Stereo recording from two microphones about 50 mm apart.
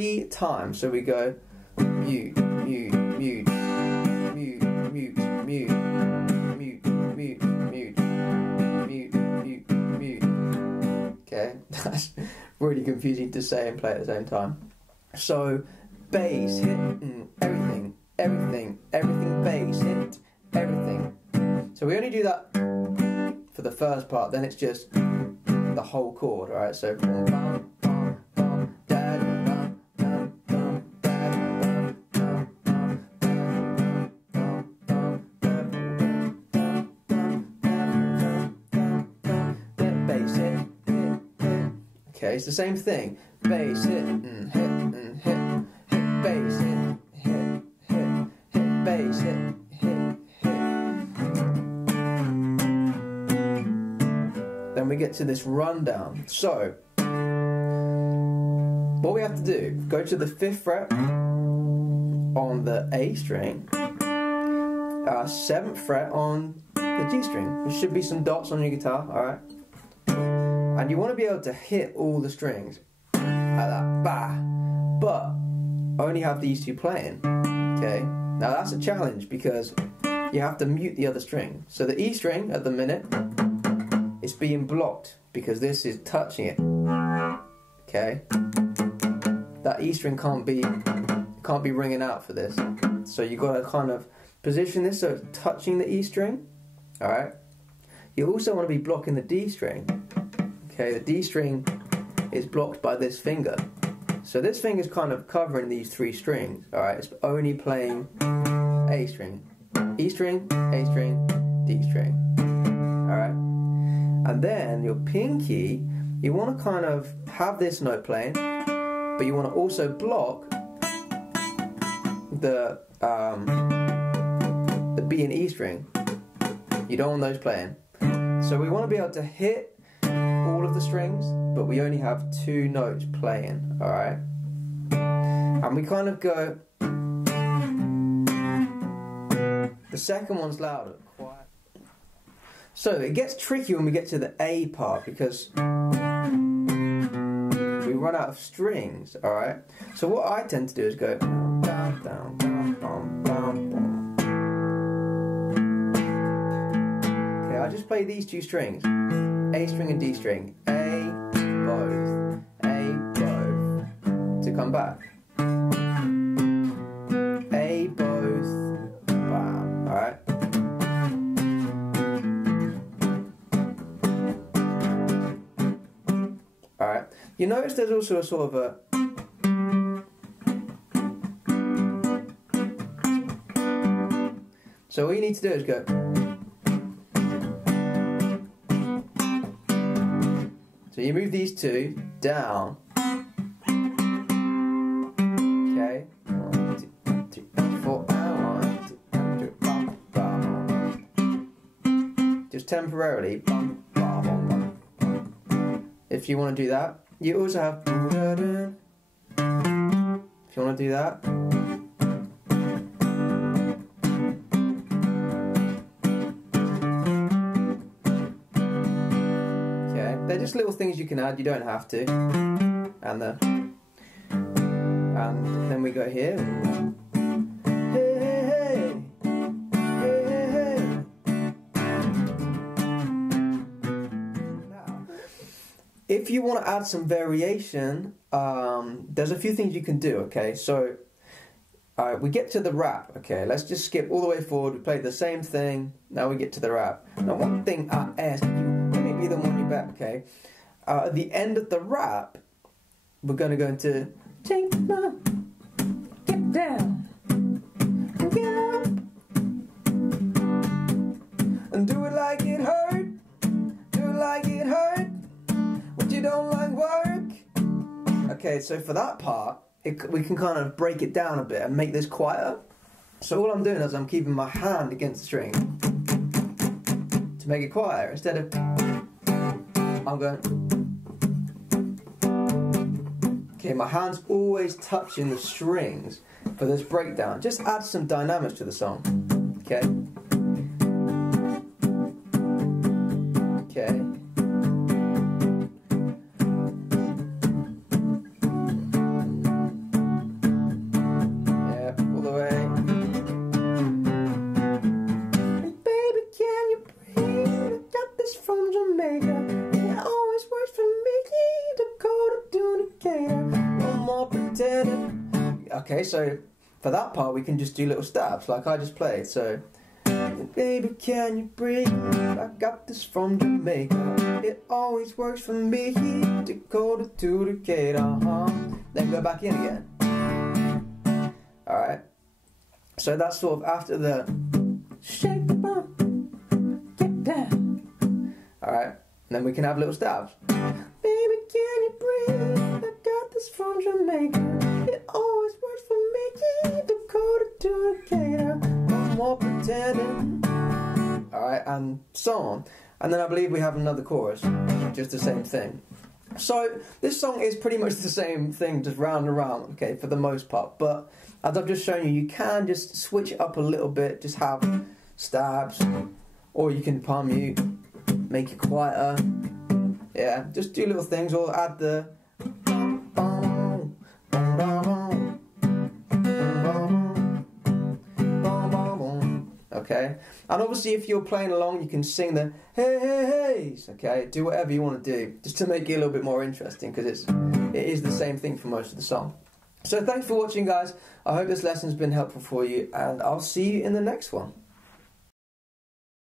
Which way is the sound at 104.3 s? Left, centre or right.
Left.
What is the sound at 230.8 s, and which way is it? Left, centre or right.
Music, left.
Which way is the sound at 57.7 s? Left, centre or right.
Centre.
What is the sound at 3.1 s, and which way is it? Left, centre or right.
Music, left.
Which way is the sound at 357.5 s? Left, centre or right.
Left.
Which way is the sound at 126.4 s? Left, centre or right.
Left.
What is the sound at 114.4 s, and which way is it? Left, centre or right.
Speech, left.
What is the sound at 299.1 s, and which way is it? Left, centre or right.
Music, left.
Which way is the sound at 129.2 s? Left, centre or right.
Left.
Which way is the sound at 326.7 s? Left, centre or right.
Right.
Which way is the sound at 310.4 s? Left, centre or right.
Left.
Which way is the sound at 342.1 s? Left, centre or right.
Left.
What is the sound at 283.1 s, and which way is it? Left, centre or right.
Music, left.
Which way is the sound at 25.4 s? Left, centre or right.
Left.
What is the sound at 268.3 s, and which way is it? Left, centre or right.
Guitar, left.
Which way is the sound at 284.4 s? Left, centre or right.
Left.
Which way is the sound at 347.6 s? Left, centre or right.
Left.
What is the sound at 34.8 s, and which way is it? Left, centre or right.
Music, left.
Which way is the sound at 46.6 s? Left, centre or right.
Left.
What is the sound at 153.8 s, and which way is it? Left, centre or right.
Music, centre.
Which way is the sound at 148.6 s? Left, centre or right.
Centre.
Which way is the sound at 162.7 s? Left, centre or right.
Left.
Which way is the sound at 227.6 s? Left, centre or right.
Left.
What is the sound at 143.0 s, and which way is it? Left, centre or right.
Speech, left.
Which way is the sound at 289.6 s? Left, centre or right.
Left.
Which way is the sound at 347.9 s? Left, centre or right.
Left.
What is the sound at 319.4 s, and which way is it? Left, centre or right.
Speech, centre.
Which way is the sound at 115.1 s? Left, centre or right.
Left.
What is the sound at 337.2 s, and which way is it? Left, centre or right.
Music, left.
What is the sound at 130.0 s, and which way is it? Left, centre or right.
Music, left.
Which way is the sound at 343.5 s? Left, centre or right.
Left.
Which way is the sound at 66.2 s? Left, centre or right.
Left.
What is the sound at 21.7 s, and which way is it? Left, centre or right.
Speech, left.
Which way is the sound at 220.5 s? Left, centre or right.
Left.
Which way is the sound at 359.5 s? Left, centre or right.
Right.